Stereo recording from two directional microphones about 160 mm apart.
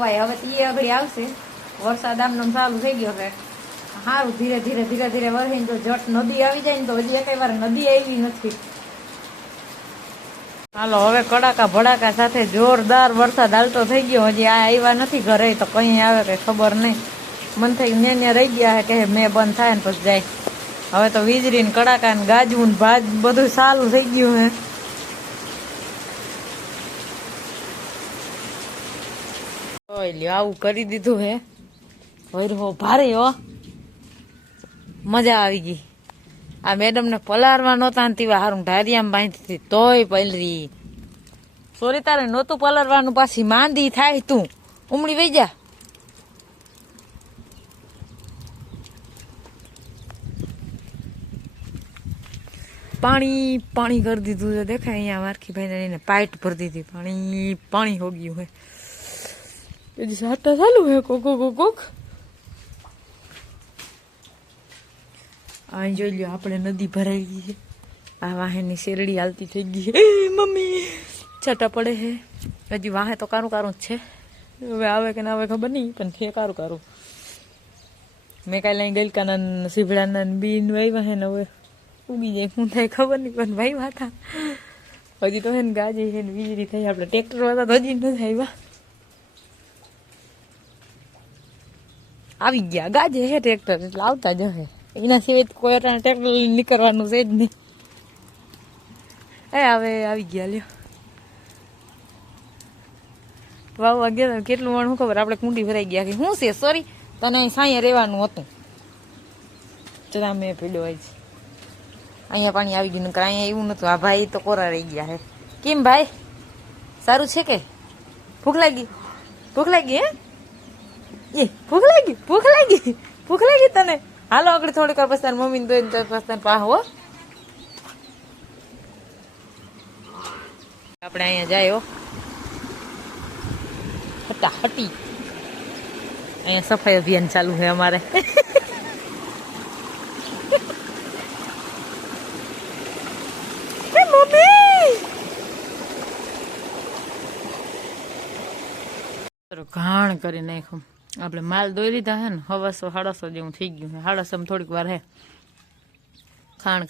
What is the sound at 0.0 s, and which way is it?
Speech, 15° left (ahead or behind).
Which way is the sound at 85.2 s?
30° left (ahead or behind).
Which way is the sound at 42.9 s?
30° left (ahead or behind).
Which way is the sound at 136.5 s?
25° left (ahead or behind).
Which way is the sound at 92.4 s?
15° left (ahead or behind).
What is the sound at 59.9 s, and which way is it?
Speech, 25° left (ahead or behind).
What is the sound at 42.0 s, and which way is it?
Speech, 5° left (ahead or behind).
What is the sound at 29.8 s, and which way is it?
Speech, 25° left (ahead or behind).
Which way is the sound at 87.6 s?
10° left (ahead or behind).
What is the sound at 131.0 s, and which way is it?
Speech, 10° left (ahead or behind).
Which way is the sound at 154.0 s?
25° right (ahead or behind).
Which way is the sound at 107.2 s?
25° left (ahead or behind).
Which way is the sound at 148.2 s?
45° right (ahead or behind).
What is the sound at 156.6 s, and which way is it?
Speech, 25° right (ahead or behind).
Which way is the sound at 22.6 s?
5° left (ahead or behind).